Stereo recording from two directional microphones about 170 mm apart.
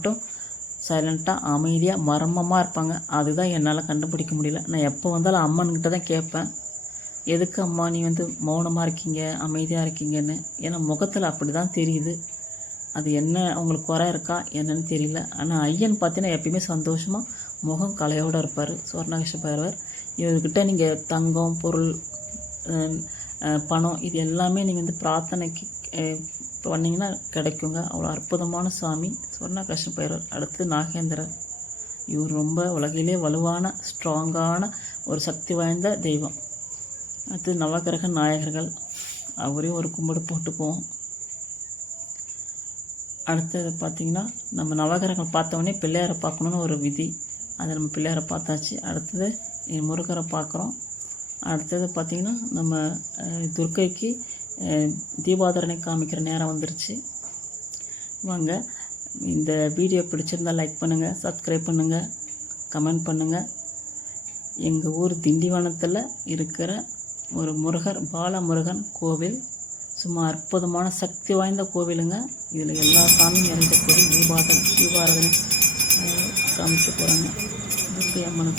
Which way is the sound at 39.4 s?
15° left (ahead or behind).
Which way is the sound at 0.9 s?
10° left (ahead or behind).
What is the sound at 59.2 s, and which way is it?
Speech, 15° left (ahead or behind).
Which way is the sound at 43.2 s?
15° left (ahead or behind).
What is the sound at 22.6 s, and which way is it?
Speech, 15° left (ahead or behind).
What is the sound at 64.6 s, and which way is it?
Speech, 15° left (ahead or behind).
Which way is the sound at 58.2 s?
15° left (ahead or behind).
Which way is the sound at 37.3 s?
15° left (ahead or behind).